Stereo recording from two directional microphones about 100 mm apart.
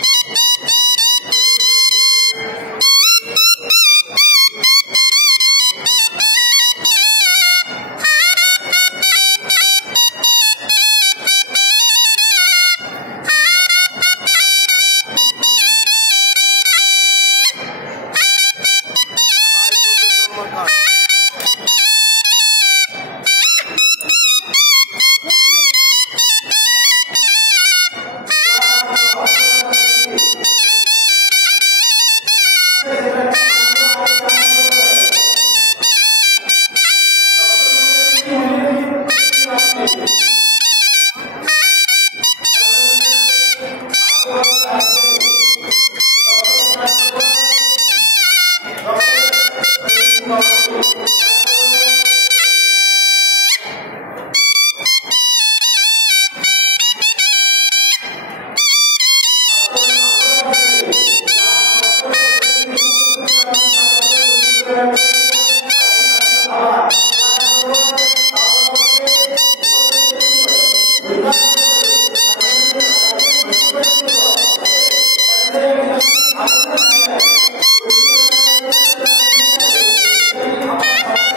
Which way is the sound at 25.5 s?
55° right (ahead or behind).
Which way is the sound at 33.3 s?
40° right (ahead or behind).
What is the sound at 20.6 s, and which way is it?
Music, 45° right (ahead or behind).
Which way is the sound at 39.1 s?
45° right (ahead or behind).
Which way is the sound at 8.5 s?
50° right (ahead or behind).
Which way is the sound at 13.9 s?
45° right (ahead or behind).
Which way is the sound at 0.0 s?
45° right (ahead or behind).